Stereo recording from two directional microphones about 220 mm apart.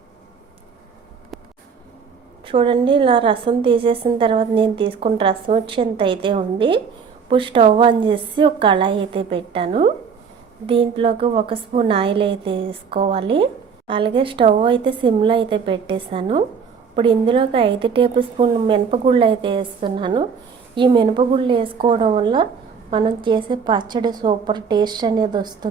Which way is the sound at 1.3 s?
Centre (ahead or behind).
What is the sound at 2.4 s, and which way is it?
A woman's voice, 25° right (ahead or behind).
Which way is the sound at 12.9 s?
25° right (ahead or behind).